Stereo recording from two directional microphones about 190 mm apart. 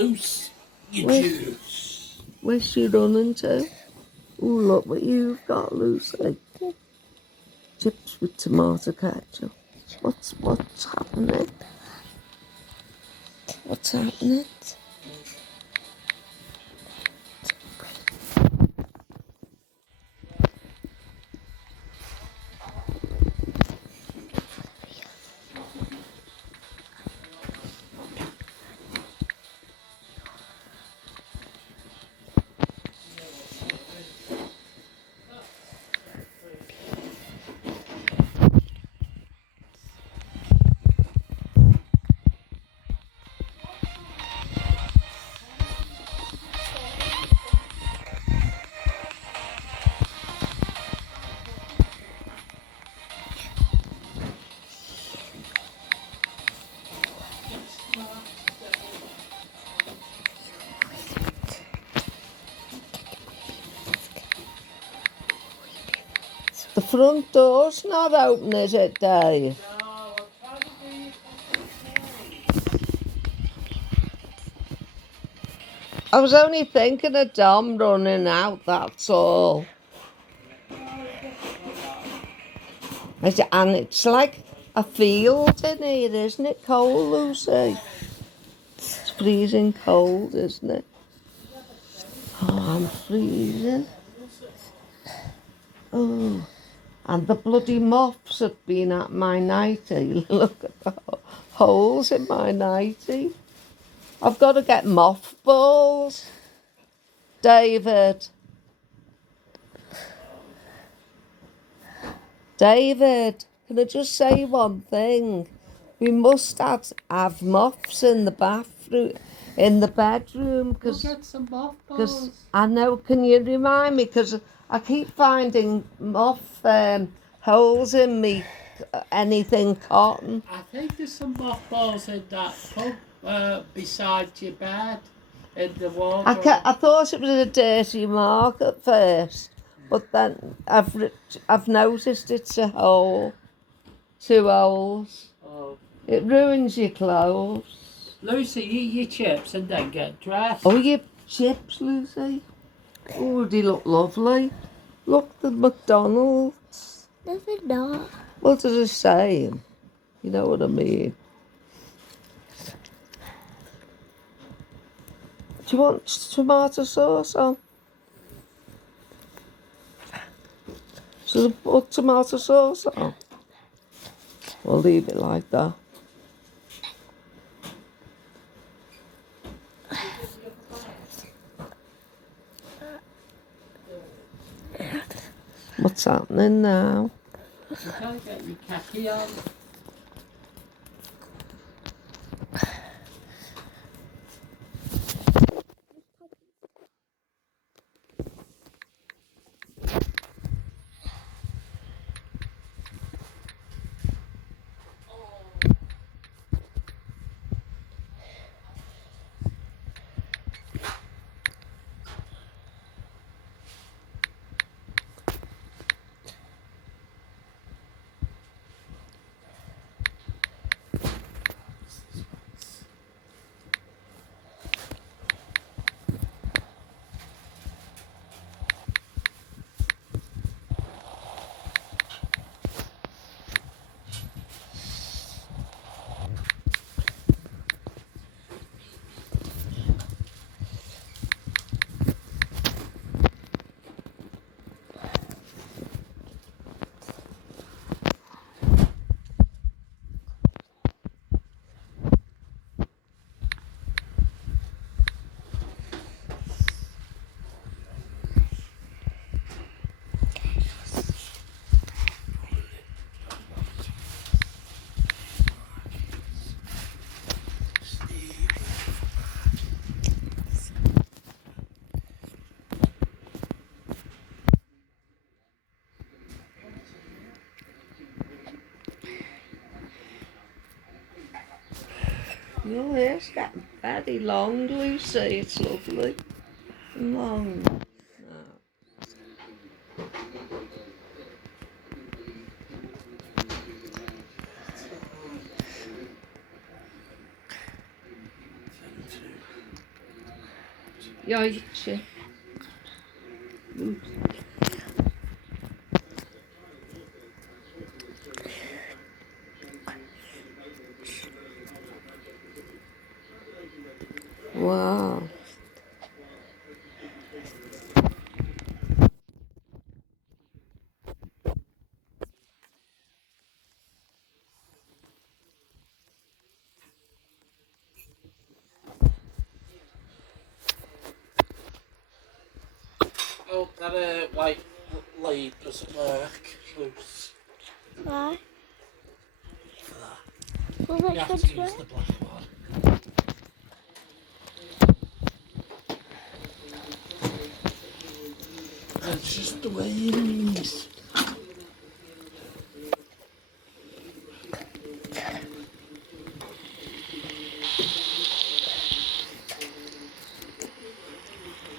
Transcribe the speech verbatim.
Where's, where's she running to? Oh, look what you've got, Lucy. Chips with tomato ketchup. What's, what's happening? What's happening? The front door's not open, is it, Dave? No, it's probably I was only thinking of Dom running out, that's all. And it's like a field in here, isn't it cold, Lucy? It's freezing cold, isn't it? Oh, I'm freezing. Oh. And the bloody moths have been at my nightie. Look at the holes in my nightie. I've got to get mothballs, David. David, can I just say one thing? We must have, have moths in the bathroom, in the bedroom. Cause, we'll get some mothballs. I know, can you remind me? Because I keep finding moth um, holes in me, anything cotton. I think there's some mothballs in that tub uh, beside your bed, in the wardrobe. I, ca- I thought it was a dirty mark at first, but then I've I've noticed it's a hole, two holes. Oh. It ruins your clothes. Lucy, eat your chips and then get dressed. Oh, your chips, Lucy? Oh, they look lovely. Look, the McDonald's. No, they're not. Well, they're the same. You know what I mean? Do you want tomato sauce on? Should I put tomato sauce on? We'll leave it like that. What's happening now? You can't get your khaki on. Your hair's got very long, Lucy. It's lovely. Long. Yoichi. Wow. Oh, that uh, white lead doesn't work loose. Why? For that. Well, you have to use the black one. That's just the way it is.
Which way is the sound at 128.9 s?
10° left (ahead or behind).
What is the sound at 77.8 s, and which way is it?
Speech, 15° left (ahead or behind).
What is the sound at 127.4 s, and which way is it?
Speech, 35° left (ahead or behind).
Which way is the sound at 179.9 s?
Centre (ahead or behind).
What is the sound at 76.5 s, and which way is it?
Speech, 25° left (ahead or behind).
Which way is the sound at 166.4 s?
30° left (ahead or behind).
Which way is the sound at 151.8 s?
10° left (ahead or behind).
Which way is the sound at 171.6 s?
35° left (ahead or behind).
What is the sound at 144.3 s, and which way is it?
Speech, 35° left (ahead or behind).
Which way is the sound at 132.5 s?
5° left (ahead or behind).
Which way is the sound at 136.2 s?
Centre (ahead or behind).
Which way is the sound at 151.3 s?
10° right (ahead or behind).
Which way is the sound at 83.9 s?
30° left (ahead or behind).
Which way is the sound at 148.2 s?
45° right (ahead or behind).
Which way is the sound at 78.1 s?
Centre (ahead or behind).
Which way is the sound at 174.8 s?
10° left (ahead or behind).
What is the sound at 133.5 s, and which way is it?
Speech, 55° right (ahead or behind).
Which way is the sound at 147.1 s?
30° left (ahead or behind).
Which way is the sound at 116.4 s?
40° left (ahead or behind).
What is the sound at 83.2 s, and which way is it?
Speech, 10° left (ahead or behind).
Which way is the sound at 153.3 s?
5° right (ahead or behind).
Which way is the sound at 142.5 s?
35° left (ahead or behind).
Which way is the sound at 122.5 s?
5° left (ahead or behind).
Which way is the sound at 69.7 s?
50° right (ahead or behind).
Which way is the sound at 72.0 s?
45° right (ahead or behind).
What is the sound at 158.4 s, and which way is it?
Speech, 35° left (ahead or behind).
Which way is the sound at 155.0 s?
35° left (ahead or behind).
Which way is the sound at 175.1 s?
35° left (ahead or behind).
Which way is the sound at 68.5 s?
15° left (ahead or behind).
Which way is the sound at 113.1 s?
45° left (ahead or behind).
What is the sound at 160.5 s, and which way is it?
Speech, 50° left (ahead or behind).